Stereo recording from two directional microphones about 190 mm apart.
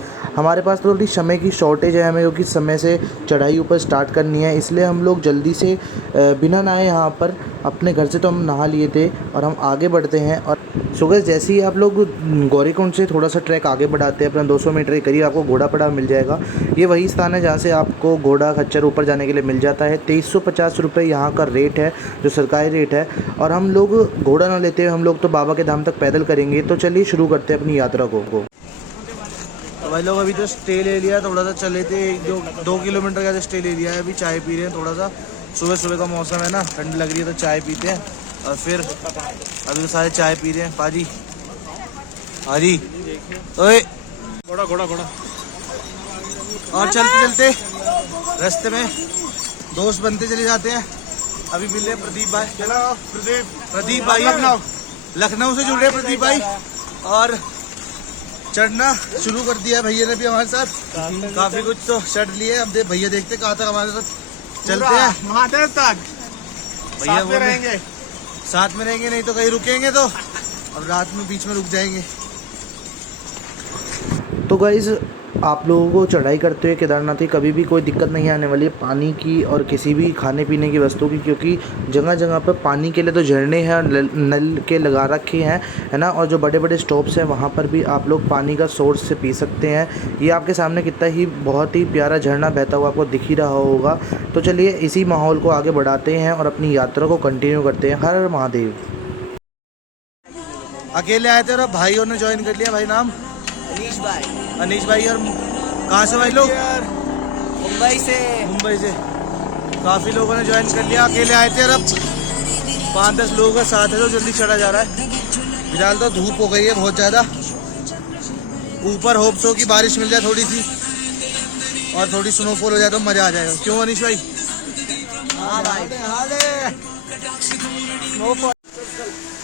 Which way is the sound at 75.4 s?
20° right (ahead or behind).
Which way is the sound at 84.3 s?
15° right (ahead or behind).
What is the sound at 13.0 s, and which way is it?
Speech, 30° right (ahead or behind).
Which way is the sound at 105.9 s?
35° left (ahead or behind).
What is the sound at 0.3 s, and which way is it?
Speech, 20° right (ahead or behind).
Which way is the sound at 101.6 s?
35° left (ahead or behind).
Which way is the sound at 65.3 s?
45° left (ahead or behind).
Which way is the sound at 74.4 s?
10° right (ahead or behind).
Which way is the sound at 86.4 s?
20° right (ahead or behind).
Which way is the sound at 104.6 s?
25° left (ahead or behind).